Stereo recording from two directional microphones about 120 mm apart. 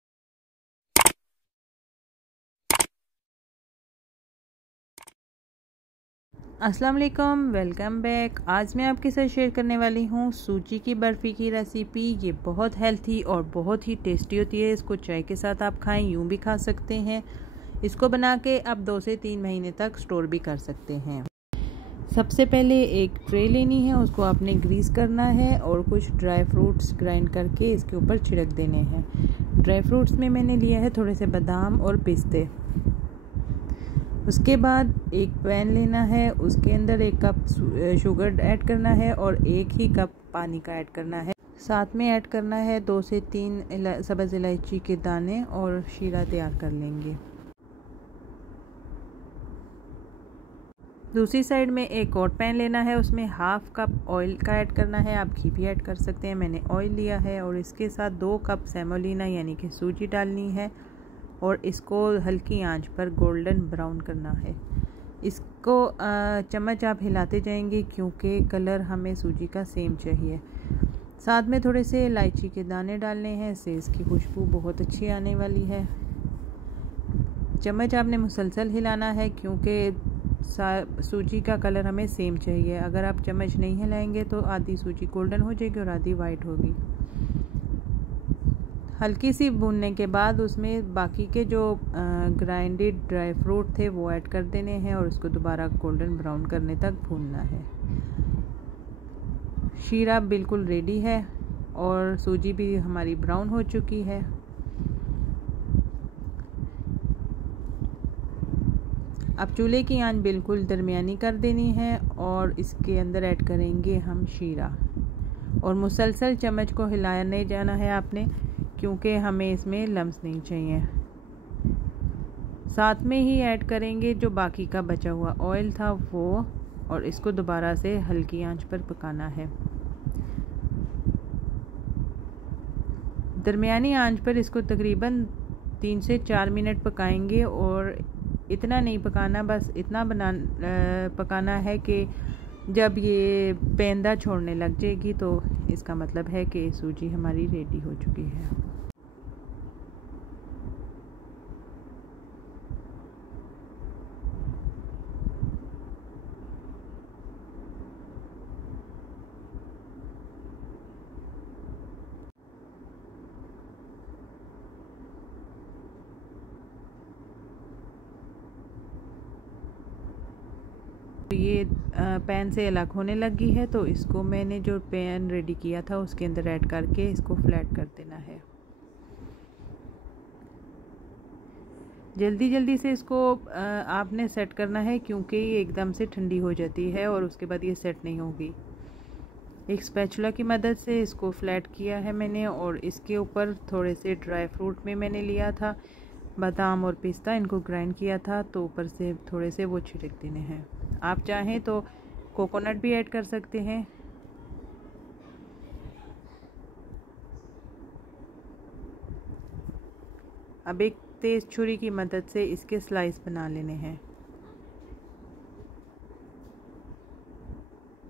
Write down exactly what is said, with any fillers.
अस्सलाम वालेकुम, welcome back. आज मैं आपके साथ शेयर करने वाली हूँ सूजी की बर्फ़ी की रेसिपी। ये बहुत हेल्थी और बहुत ही टेस्टी होती है। इसको चाय के साथ आप खाएं, यूँ भी खा सकते हैं। इसको बना के आप दो से तीन महीने तक स्टोर भी कर सकते हैं। सबसे पहले एक ट्रे लेनी है, उसको आपने ग्रीस करना है और कुछ ड्राई फ्रूट्स ग्राइंड करके इसके ऊपर छिड़क देने हैं। ड्राई फ्रूट्स में मैंने लिया है थोड़े से बादाम और पिस्ते। उसके बाद एक पैन लेना है, उसके अंदर एक कप शुगर ऐड करना है और एक ही कप पानी का ऐड करना है। साथ में ऐड करना है दो से तीन सब्ज़ इलायची के दाने और शीरा तैयार कर लेंगे। दूसरी साइड में एक और पैन लेना है, उसमें हाफ कप ऑयल का ऐड करना है। आप घी भी ऐड कर सकते हैं, मैंने ऑयल लिया है। और इसके साथ दो कप सेमोलिना यानी कि सूजी डालनी है और इसको हल्की आंच पर गोल्डन ब्राउन करना है। इसको चम्मच आप हिलाते जाएंगे क्योंकि कलर हमें सूजी का सेम चाहिए। साथ में थोड़े से इलायची के दाने डालने हैं, इससे इसकी खुशबू बहुत अच्छी आने वाली है। चम्मच आपने मुसलसल हिलाना है क्योंकि सूजी का कलर हमें सेम चाहिए। अगर आप चम्मच नहीं हिलाएंगे तो आधी सूजी गोल्डन हो जाएगी और आधी वाइट होगी। हल्की सी भूनने के बाद उसमें बाकी के जो ग्राइंडेड ड्राई फ्रूट थे वो ऐड कर देने हैं और उसको दोबारा गोल्डन ब्राउन करने तक भूनना है। शीरा बिल्कुल रेडी है और सूजी भी हमारी ब्राउन हो चुकी है। अब चूल्हे की आंच बिल्कुल दरमियानी कर देनी है और इसके अंदर ऐड करेंगे हम शीरा और मुसलसल चम्मच को हिलाने जाना है आपने क्योंकि हमें इसमें लम्स नहीं चाहिए। साथ में ही ऐड करेंगे जो बाकी का बचा हुआ ऑयल था वो, और इसको दोबारा से हल्की आंच पर पकाना है। दरमियानी आंच पर इसको तकरीबन तीन से चार मिनट पकाएंगे और इतना नहीं पकाना, बस इतना बना पकाना है कि जब ये पेंदा छोड़ने लग जाएगी तो इसका मतलब है कि सूजी हमारी रेडी हो चुकी है। ये पैन से अलग होने लगी है तो इसको मैंने जो पैन रेडी किया था उसके अंदर ऐड करके इसको फ्लैट कर देना है। जल्दी जल्दी से इसको आपने सेट करना है क्योंकि ये एकदम से ठंडी हो जाती है और उसके बाद ये सेट नहीं होगी। एक स्पैचुला की मदद से इसको फ्लैट किया है मैंने और इसके ऊपर थोड़े से ड्राई फ्रूट में मैंने लिया था बादाम और पिस्ता, इनको ग्राइंड किया था तो ऊपर से थोड़े से वो छिड़क देने हैं। आप चाहें तो कोकोनट भी ऐड कर सकते हैं। अब एक तेज़ छुरी की मदद से इसके स्लाइस बना लेने हैं।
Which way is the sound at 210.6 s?
15° right (ahead or behind).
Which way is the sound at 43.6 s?
25° right (ahead or behind).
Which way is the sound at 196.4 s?
15° right (ahead or behind).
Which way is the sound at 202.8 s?
15° right (ahead or behind).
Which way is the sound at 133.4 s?
15° right (ahead or behind).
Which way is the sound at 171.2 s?
10° right (ahead or behind).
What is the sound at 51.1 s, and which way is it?
A woman's voice, 15° right (ahead or behind).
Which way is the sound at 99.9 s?
20° right (ahead or behind).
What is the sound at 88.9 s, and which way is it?
A woman's voice, 20° right (ahead or behind).